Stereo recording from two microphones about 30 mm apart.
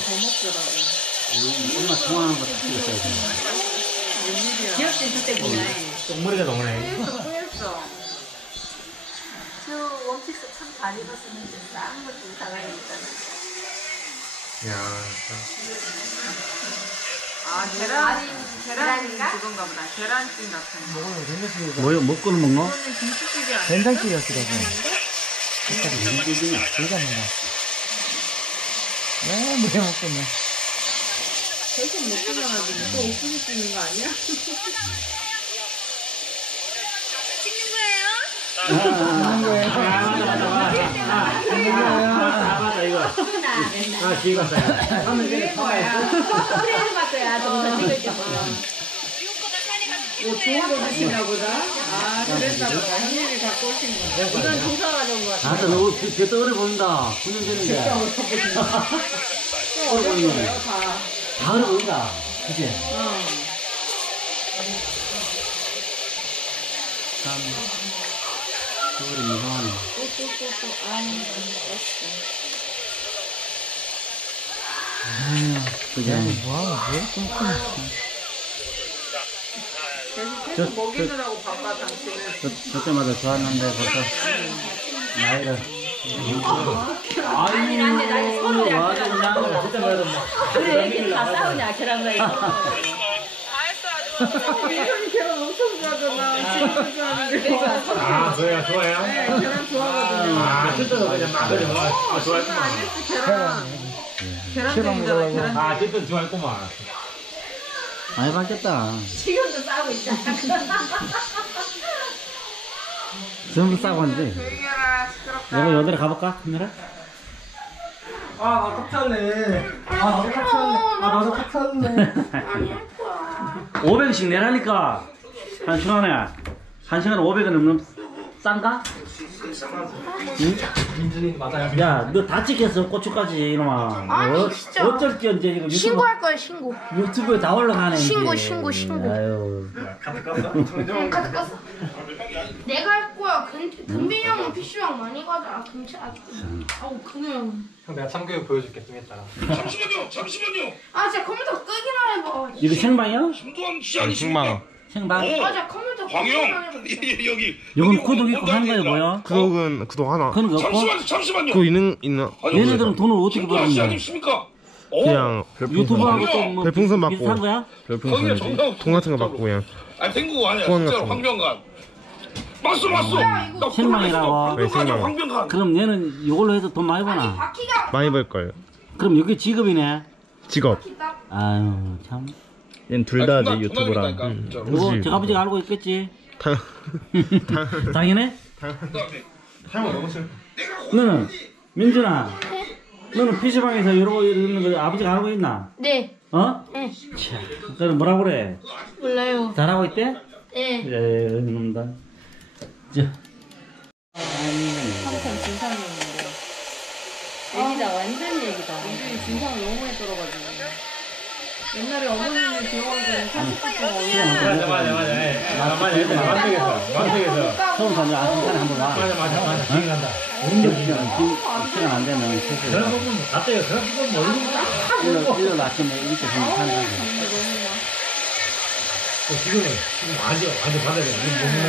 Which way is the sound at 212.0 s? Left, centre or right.
Left.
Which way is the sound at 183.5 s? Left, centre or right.
Left.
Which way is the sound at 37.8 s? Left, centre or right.
Left.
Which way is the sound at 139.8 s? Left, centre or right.
Left.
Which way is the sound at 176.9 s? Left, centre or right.
Left.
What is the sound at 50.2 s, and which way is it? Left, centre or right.
Speech, left.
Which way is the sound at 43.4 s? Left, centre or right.
Left.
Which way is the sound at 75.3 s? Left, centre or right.
Left.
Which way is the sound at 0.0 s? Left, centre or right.
Left.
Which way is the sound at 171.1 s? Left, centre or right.
Left.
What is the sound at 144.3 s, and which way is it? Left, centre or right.
Speech, left.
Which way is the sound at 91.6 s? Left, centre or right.
Left.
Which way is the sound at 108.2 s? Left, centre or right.
Left.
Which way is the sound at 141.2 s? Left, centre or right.
Left.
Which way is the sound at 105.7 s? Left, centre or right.
Left.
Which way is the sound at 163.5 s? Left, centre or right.
Left.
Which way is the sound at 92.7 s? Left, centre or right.
Left.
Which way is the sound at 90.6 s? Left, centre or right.
Left.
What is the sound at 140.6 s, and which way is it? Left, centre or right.
Speech, left.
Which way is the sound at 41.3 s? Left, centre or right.
Left.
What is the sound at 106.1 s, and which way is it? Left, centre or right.
Speech, centre.